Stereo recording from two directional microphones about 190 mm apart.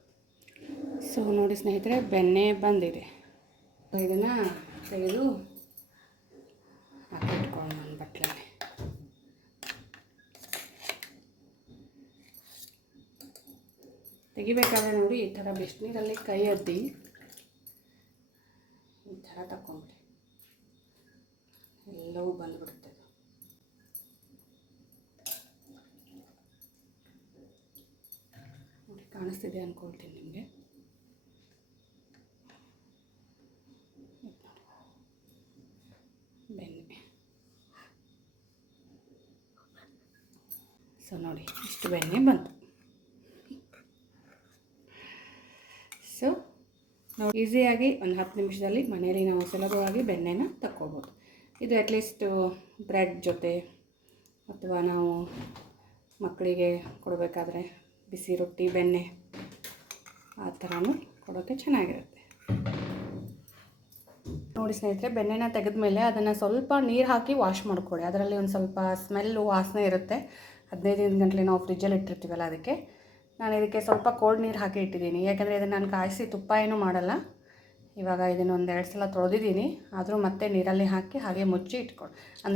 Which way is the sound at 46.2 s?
45° right (ahead or behind).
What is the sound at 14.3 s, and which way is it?
Cutlery, 60° right (ahead or behind).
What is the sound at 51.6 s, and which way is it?
A woman's voice, 50° right (ahead or behind).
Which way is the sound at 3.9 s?
60° right (ahead or behind).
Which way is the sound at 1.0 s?
40° right (ahead or behind).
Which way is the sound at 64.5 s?
Centre (ahead or behind).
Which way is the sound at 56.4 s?
50° right (ahead or behind).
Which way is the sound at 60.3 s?
45° right (ahead or behind).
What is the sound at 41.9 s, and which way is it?
A woman's voice, 45° right (ahead or behind).